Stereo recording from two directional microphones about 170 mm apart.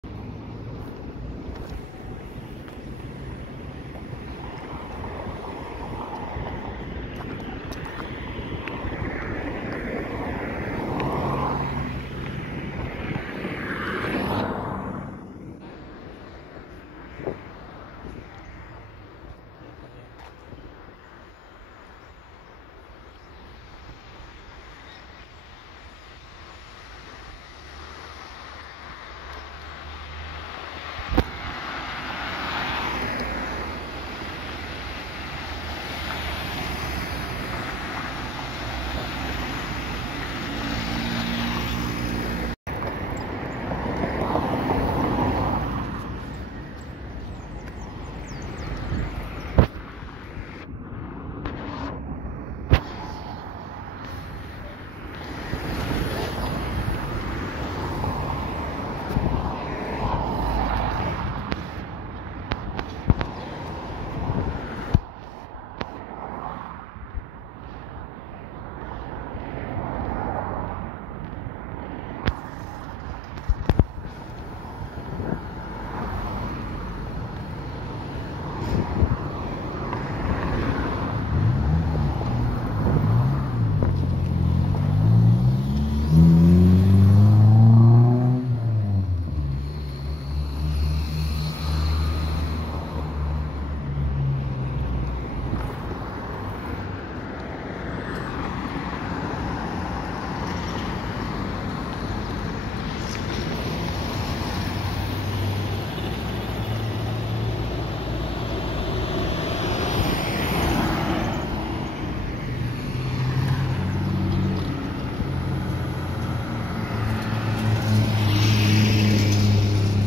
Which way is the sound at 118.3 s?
40° right (ahead or behind).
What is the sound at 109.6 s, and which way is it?
Vehicle, 45° left (ahead or behind).